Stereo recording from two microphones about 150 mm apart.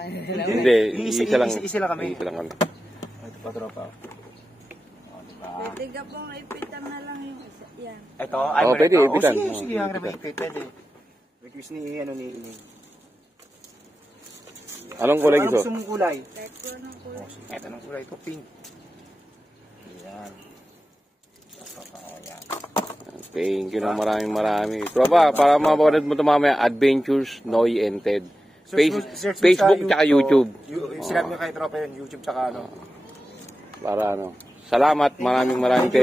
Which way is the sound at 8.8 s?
15° right (ahead or behind).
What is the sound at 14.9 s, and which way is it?
Speech, 20° right (ahead or behind).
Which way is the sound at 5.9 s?
90° right.